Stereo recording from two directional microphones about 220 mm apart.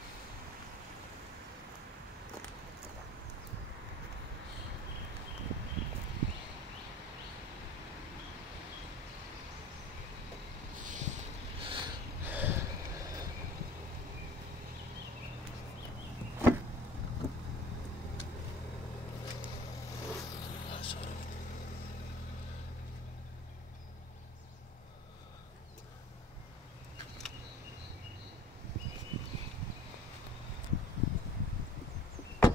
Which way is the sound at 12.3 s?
10° right (ahead or behind).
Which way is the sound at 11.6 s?
25° right (ahead or behind).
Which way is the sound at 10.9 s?
35° right (ahead or behind).